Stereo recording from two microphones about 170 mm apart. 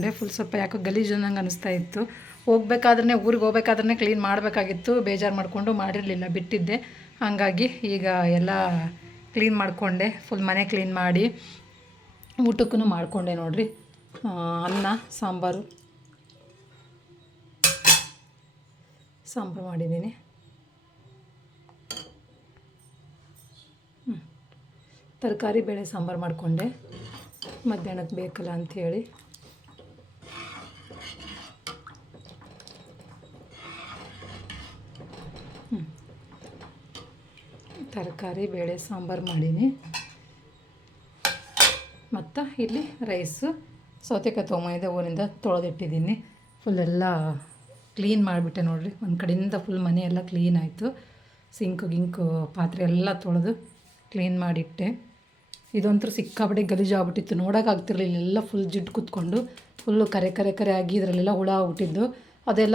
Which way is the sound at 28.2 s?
5° left (ahead or behind).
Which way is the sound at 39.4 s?
25° left (ahead or behind).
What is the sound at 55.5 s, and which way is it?
A woman's voice, 15° right (ahead or behind).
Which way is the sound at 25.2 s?
10° left (ahead or behind).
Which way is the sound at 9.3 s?
15° right (ahead or behind).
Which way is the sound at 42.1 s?
5° left (ahead or behind).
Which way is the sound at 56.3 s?
Centre (ahead or behind).